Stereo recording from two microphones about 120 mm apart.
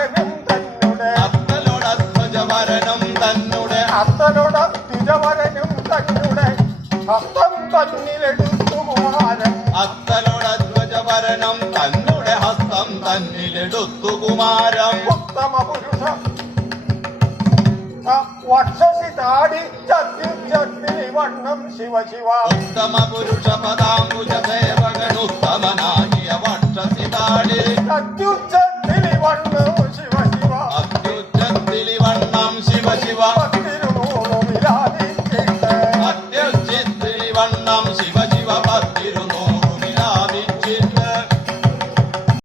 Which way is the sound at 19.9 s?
20° right (ahead or behind).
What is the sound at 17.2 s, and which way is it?
Music, 20° right (ahead or behind).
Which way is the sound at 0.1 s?
20° right (ahead or behind).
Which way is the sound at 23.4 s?
20° right (ahead or behind).